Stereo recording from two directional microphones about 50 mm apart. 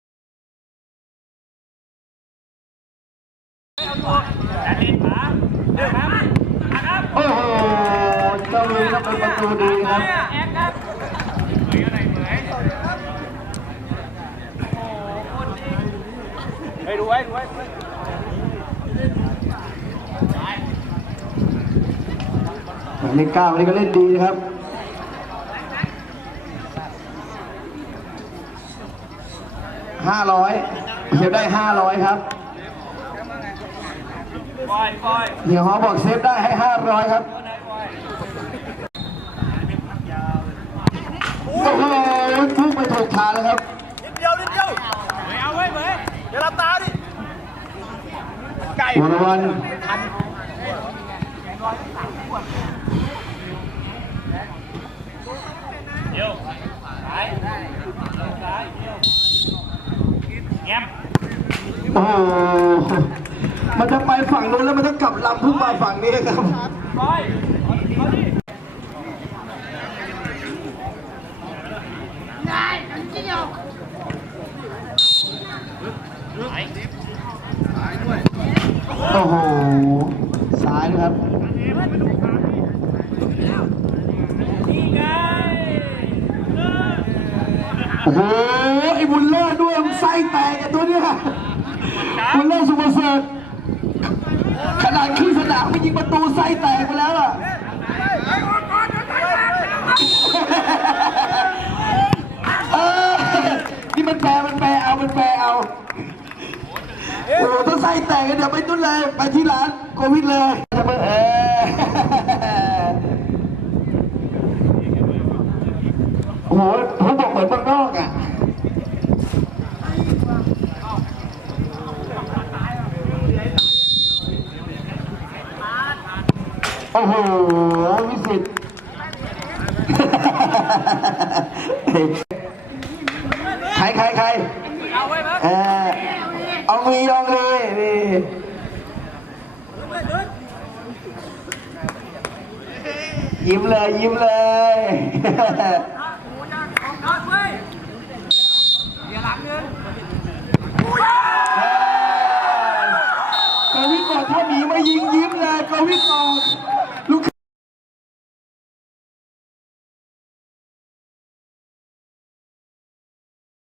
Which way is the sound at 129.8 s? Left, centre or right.
Right.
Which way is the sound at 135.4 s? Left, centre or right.
Right.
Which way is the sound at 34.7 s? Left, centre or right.
Right.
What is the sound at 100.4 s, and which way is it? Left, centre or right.
Snicker, right.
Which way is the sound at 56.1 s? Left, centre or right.
Right.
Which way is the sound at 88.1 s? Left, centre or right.
Right.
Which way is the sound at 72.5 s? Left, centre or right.
Right.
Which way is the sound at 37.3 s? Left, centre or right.
Right.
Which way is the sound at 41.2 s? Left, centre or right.
Centre.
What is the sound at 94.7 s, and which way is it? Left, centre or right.
Speech, right.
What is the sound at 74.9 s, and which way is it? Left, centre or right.
Buzzer, centre.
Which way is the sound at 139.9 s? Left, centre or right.
Left.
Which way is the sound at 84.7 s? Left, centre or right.
Right.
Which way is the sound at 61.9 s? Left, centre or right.
Right.